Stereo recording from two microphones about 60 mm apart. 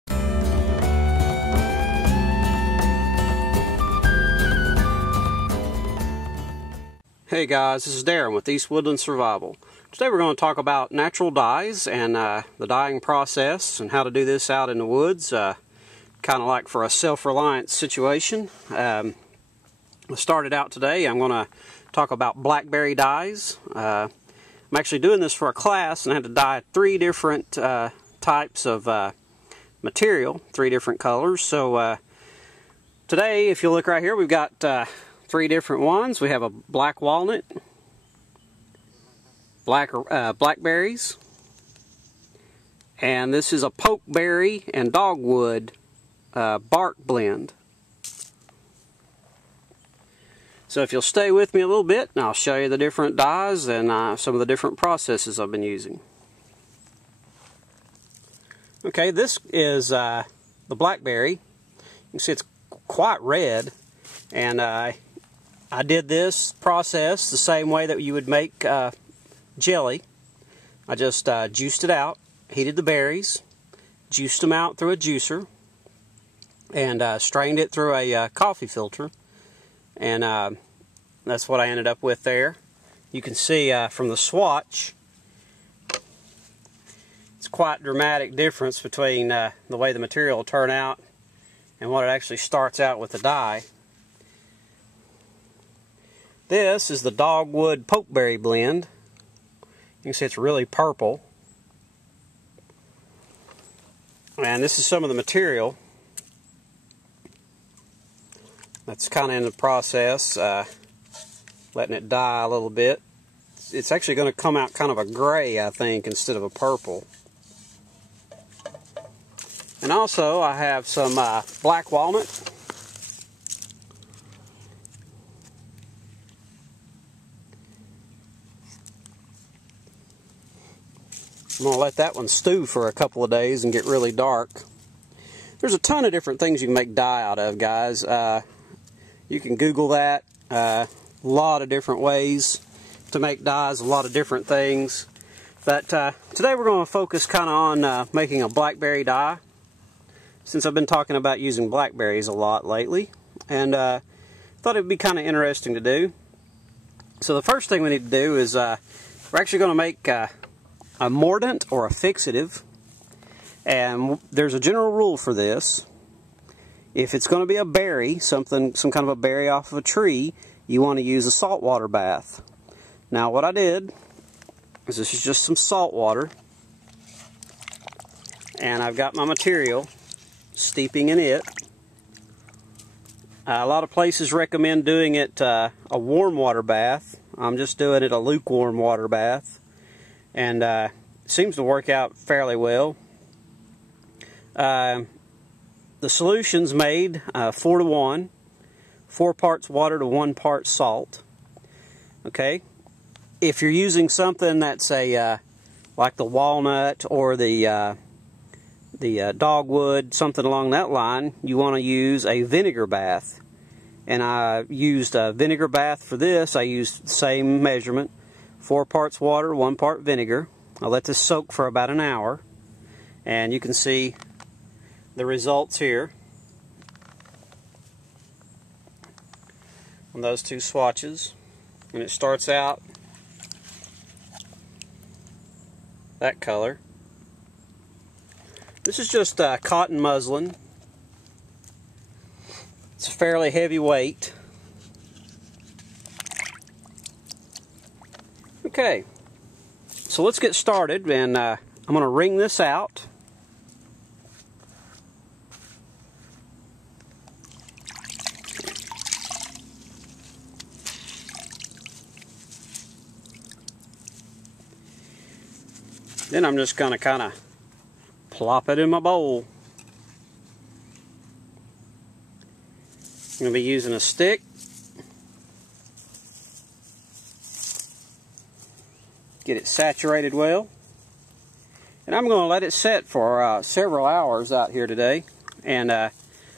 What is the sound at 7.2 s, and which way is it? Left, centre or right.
Speech, centre.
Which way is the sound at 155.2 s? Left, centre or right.
Right.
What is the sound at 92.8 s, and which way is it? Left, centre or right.
Speech, right.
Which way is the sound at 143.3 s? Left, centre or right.
Right.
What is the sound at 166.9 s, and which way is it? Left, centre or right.
Speech, right.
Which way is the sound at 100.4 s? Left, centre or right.
Right.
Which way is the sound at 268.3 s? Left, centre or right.
Centre.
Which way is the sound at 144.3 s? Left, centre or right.
Centre.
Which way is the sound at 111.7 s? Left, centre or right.
Right.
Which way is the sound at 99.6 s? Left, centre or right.
Right.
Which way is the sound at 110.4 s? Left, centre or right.
Right.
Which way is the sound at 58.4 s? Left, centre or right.
Right.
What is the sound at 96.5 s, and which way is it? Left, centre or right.
Speech, right.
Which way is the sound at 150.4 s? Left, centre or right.
Right.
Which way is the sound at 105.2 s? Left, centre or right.
Right.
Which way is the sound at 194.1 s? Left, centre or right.
Right.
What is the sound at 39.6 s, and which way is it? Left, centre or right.
Speech, centre.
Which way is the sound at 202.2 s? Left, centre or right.
Right.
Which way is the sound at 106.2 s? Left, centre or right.
Right.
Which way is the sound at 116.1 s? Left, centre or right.
Right.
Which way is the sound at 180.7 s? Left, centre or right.
Right.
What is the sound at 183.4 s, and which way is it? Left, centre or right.
Speech, right.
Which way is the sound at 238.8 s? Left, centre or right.
Right.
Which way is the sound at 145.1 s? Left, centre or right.
Right.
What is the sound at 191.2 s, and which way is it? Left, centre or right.
Speech, right.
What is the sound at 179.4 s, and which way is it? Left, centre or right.
Speech, right.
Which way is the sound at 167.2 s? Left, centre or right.
Right.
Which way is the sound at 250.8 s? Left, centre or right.
Right.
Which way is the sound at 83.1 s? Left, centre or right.
Centre.